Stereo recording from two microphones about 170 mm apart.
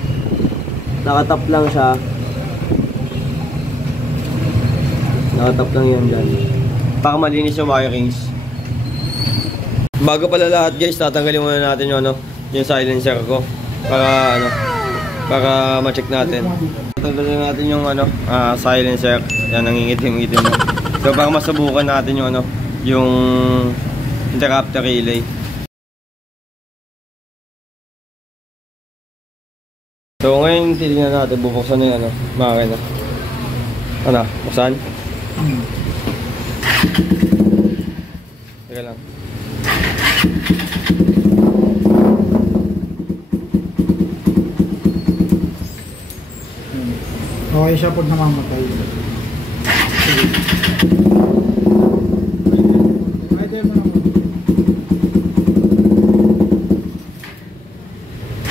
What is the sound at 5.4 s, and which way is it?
Speech, 25° left (ahead or behind).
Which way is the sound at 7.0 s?
15° left (ahead or behind).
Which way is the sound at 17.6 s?
10° right (ahead or behind).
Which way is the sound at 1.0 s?
20° left (ahead or behind).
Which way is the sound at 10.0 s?
10° left (ahead or behind).